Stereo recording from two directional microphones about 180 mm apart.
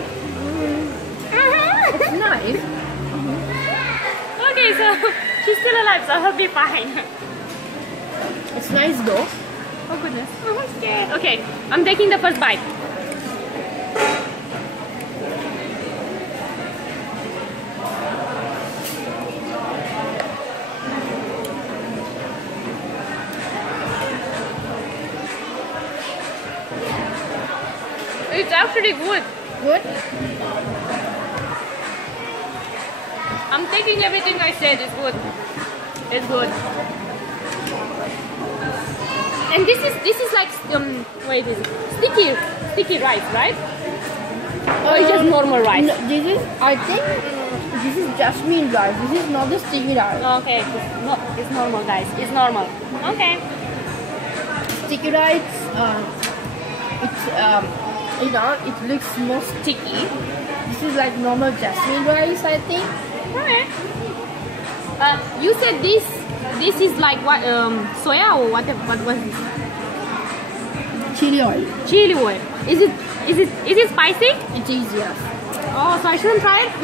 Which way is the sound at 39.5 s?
40° left (ahead or behind).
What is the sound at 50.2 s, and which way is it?
Speech, 25° left (ahead or behind).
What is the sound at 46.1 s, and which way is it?
A woman's voice, 40° right (ahead or behind).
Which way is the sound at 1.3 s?
40° left (ahead or behind).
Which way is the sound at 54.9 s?
40° right (ahead or behind).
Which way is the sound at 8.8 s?
40° right (ahead or behind).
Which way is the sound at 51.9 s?
10° left (ahead or behind).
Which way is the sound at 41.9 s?
25° left (ahead or behind).